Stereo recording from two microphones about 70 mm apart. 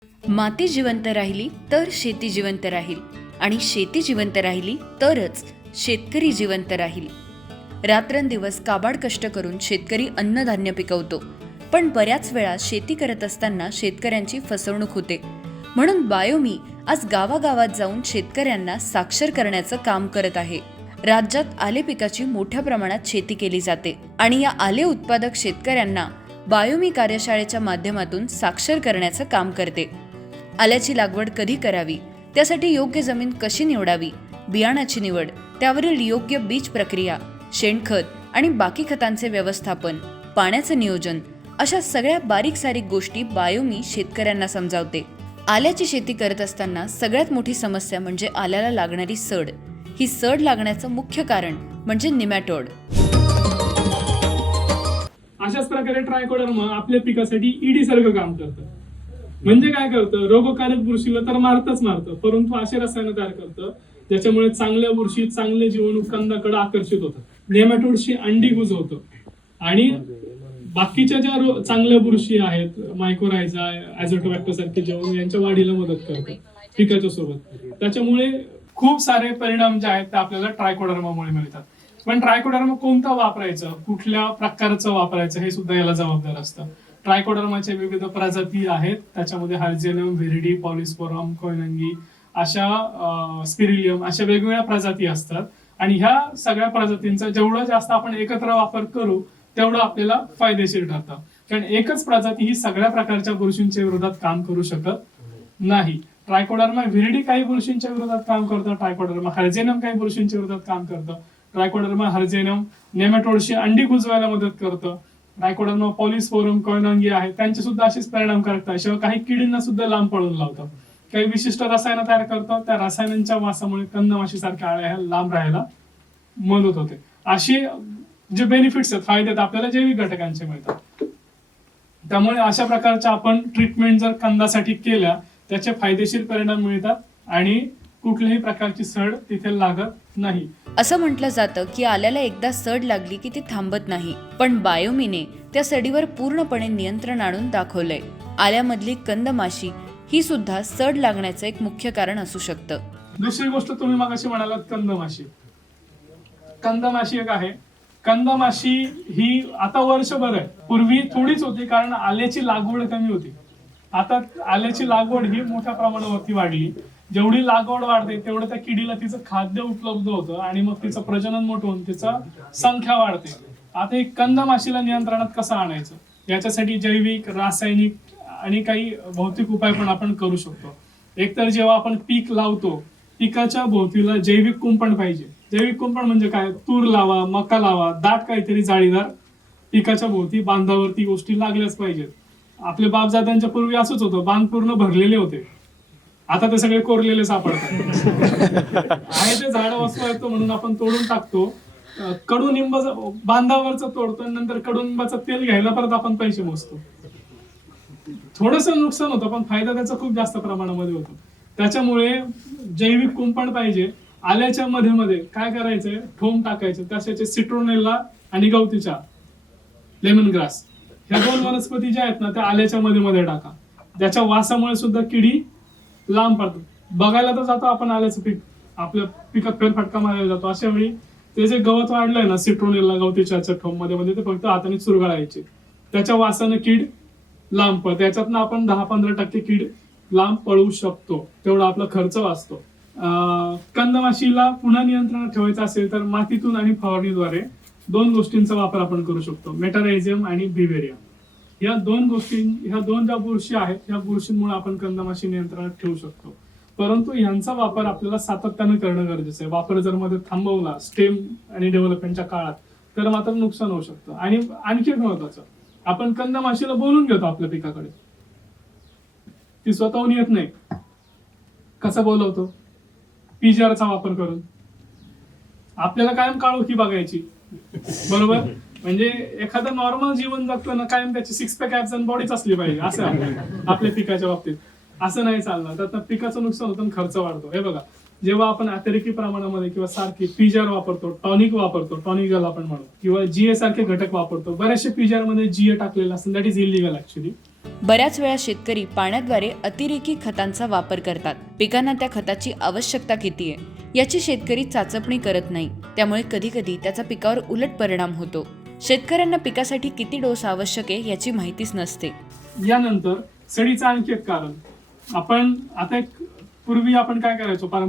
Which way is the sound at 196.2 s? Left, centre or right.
Centre.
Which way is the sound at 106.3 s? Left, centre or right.
Centre.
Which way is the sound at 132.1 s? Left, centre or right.
Centre.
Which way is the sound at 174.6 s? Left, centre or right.
Centre.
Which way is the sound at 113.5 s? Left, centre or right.
Centre.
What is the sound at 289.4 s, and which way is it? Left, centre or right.
A man's voice, centre.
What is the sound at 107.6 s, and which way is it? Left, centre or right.
A man's voice, centre.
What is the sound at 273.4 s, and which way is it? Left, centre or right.
A man's voice, centre.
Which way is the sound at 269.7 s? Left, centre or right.
Centre.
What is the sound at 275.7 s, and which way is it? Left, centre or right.
A man's voice, centre.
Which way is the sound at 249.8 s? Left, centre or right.
Centre.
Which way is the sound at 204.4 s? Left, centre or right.
Centre.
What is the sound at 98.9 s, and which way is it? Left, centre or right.
A man's voice, centre.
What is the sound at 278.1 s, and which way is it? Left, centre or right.
A man's voice, centre.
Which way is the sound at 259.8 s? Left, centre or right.
Centre.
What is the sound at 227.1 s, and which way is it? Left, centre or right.
Speech, centre.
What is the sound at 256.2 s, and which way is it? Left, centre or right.
Speech, centre.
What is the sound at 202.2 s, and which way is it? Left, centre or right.
Speech, centre.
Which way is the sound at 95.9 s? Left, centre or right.
Centre.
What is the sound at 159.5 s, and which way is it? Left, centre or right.
A man's voice, centre.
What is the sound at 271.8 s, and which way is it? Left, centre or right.
Speech, centre.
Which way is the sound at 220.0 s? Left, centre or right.
Centre.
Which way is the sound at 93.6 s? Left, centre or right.
Centre.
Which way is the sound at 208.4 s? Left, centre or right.
Centre.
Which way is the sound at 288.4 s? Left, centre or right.
Centre.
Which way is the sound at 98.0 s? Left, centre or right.
Centre.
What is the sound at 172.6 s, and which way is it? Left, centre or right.
A man's voice, centre.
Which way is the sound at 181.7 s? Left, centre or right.
Centre.